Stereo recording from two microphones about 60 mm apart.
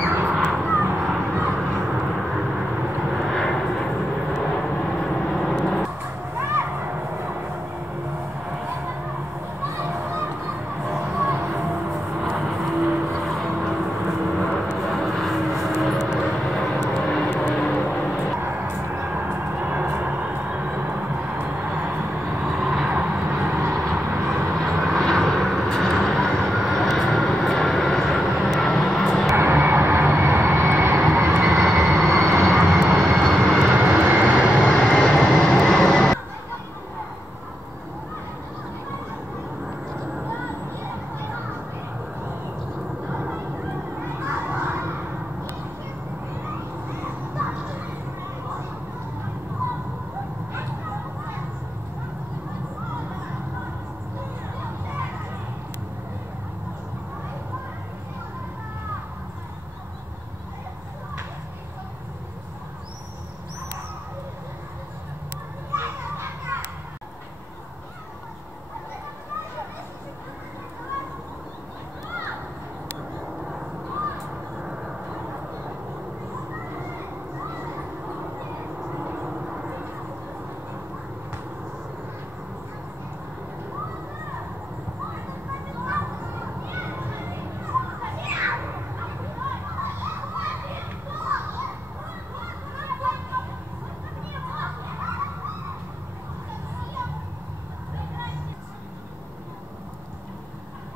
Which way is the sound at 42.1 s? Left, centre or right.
Right.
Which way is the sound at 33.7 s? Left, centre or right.
Right.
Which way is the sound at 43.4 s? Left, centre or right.
Right.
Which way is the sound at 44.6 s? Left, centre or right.
Right.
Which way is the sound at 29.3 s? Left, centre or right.
Right.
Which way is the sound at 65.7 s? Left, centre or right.
Right.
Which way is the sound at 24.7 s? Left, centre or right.
Centre.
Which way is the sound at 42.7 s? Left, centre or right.
Centre.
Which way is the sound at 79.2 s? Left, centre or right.
Centre.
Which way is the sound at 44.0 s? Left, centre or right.
Right.